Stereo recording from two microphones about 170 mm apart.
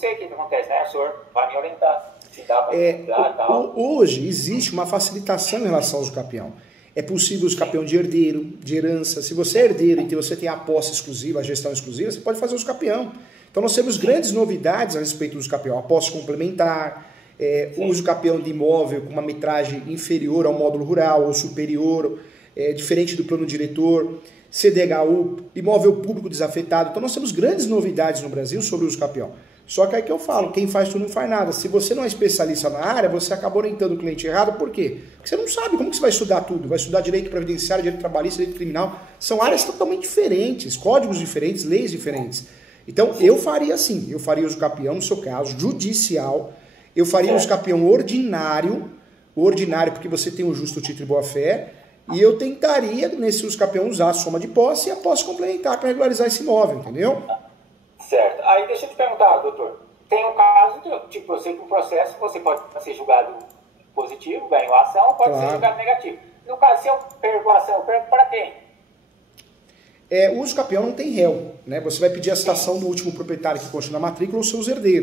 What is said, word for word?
sei o que acontece, né? O senhor vai me orientar. Se dá para é, tal. Hoje existe uma facilitação em relação ao uso capião. É possível uso capião de herdeiro, de herança. Se você é herdeiro e você tem a posse exclusiva, a gestão exclusiva, você pode fazer uso capião. Então nós temos grandes novidades a respeito do uso capião. A posse complementar, é, o uso capião de imóvel com uma metragem inferior ao módulo rural ou superior, é, diferente do plano diretor, C D H U, imóvel público desafetado. Então nós temos grandes novidades no Brasil sobre o uso capião. Só que aí que eu falo, quem faz tudo não faz nada. Se você não é especialista na área, você acaba orientando o cliente errado. Por quê? Porque você não sabe como que você vai estudar tudo. Vai estudar direito previdenciário, direito trabalhista, direito criminal. São áreas totalmente diferentes, códigos diferentes, leis diferentes. Então eu faria assim, eu faria uso capião no seu caso, judicial. Eu faria uso capião ordinário, ordinário porque você tem o justo título e boa-fé. E eu tentaria, nesse uso capião, usar a soma de posse e a posse complementar para regularizar esse imóvel, entendeu? Certo. Aí deixa eu te perguntar, doutor. Tem um caso, tipo, eu sei que o processo você pode ser julgado positivo, ganhou a ação, pode claro. ser julgado negativo. No caso, se eu perco a ação, eu perco para quem? É, o uso capião não tem réu, né? Você vai pedir a citação do último proprietário que consta na matrícula ou seus herdeiros.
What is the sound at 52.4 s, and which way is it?
A woman's voice, 75° right (ahead or behind).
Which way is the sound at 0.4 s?
35° right (ahead or behind).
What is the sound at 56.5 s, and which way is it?
A man's voice, 10° right (ahead or behind).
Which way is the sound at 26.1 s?
10° right (ahead or behind).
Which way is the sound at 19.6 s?
75° right (ahead or behind).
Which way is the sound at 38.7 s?
10° right (ahead or behind).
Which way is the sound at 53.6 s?
5° right (ahead or behind).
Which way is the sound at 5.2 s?
10° right (ahead or behind).